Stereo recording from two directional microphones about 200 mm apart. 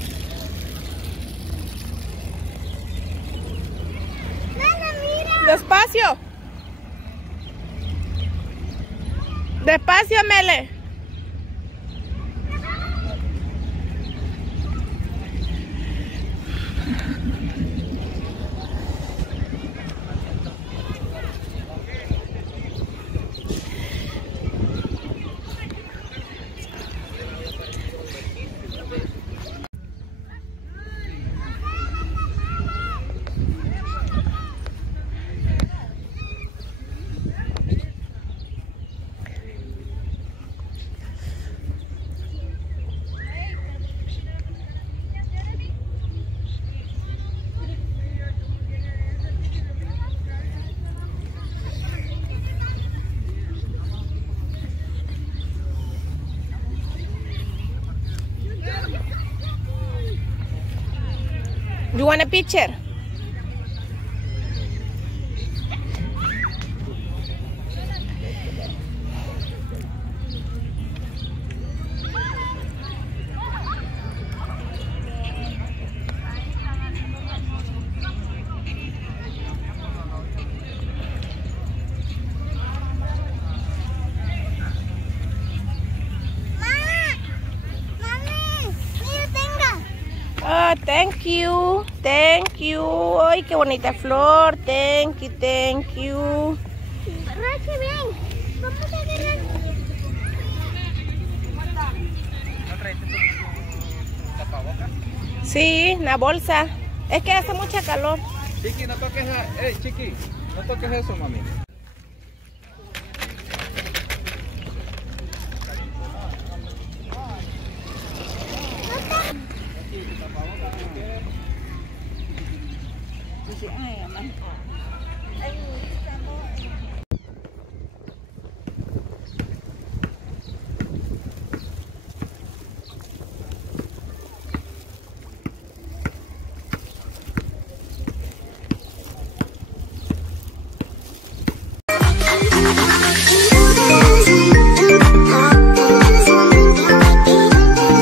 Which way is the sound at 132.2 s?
45° right (ahead or behind).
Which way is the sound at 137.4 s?
60° left (ahead or behind).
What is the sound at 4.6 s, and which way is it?
Vehicle, 40° right (ahead or behind).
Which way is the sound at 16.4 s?
Centre (ahead or behind).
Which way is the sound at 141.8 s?
Centre (ahead or behind).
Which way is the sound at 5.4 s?
10° right (ahead or behind).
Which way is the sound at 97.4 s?
Centre (ahead or behind).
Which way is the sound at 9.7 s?
Centre (ahead or behind).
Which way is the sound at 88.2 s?
5° left (ahead or behind).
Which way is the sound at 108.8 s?
45° left (ahead or behind).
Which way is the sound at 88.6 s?
5° right (ahead or behind).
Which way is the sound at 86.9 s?
Centre (ahead or behind).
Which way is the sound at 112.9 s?
Centre (ahead or behind).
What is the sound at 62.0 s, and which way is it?
Speech, centre (ahead or behind).